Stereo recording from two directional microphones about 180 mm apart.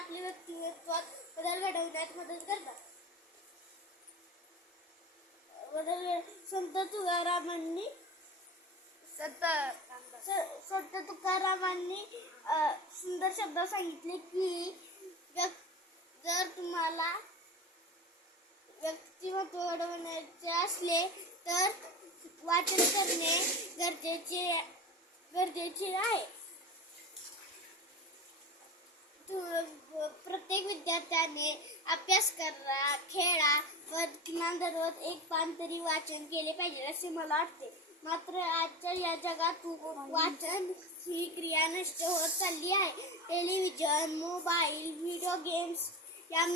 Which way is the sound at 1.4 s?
15° left (ahead or behind).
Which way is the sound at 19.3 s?
20° left (ahead or behind).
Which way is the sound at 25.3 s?
20° left (ahead or behind).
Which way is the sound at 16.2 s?
20° left (ahead or behind).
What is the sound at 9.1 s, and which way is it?
A woman's voice, 10° right (ahead or behind).